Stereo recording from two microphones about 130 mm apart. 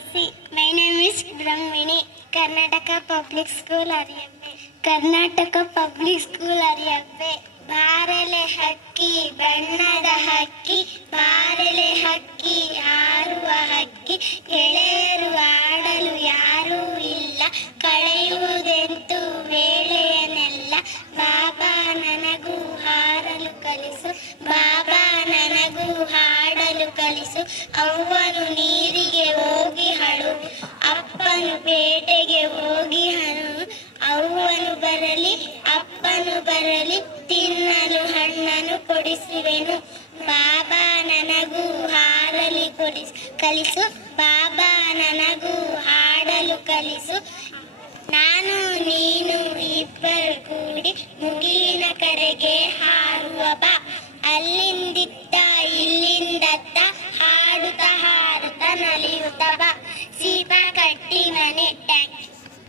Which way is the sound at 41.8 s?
50° left (ahead or behind).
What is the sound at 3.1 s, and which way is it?
Child singing, 60° left (ahead or behind).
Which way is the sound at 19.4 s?
45° left (ahead or behind).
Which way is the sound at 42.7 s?
50° left (ahead or behind).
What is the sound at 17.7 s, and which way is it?
Child singing, 40° left (ahead or behind).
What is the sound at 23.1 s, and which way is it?
Music, 55° left (ahead or behind).